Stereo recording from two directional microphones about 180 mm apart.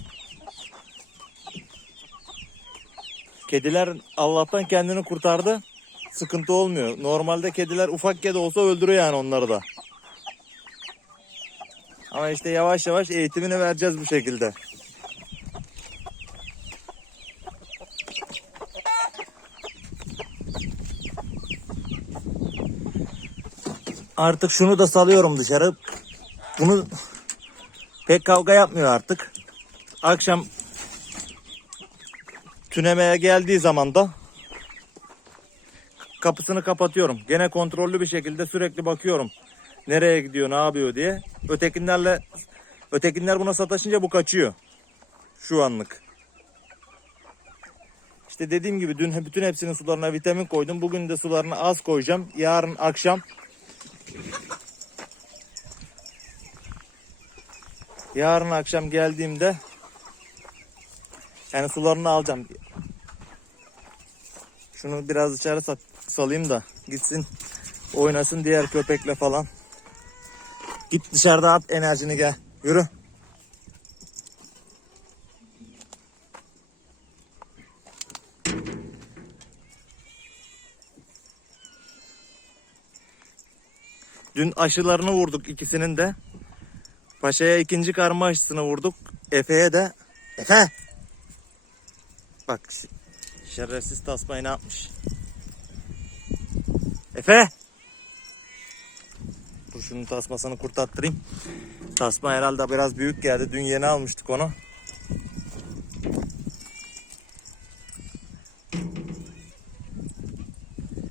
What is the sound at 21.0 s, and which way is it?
Chicken, 15° left (ahead or behind).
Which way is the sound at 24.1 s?
10° right (ahead or behind).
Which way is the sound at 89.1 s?
10° right (ahead or behind).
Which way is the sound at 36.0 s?
5° right (ahead or behind).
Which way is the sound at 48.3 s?
10° right (ahead or behind).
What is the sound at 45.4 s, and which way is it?
A man's voice, 15° right (ahead or behind).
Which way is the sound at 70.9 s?
30° right (ahead or behind).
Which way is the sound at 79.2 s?
70° right (ahead or behind).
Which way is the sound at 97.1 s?
10° right (ahead or behind).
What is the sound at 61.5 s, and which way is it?
A man's voice, 15° right (ahead or behind).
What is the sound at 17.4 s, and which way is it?
Chicken, 5° right (ahead or behind).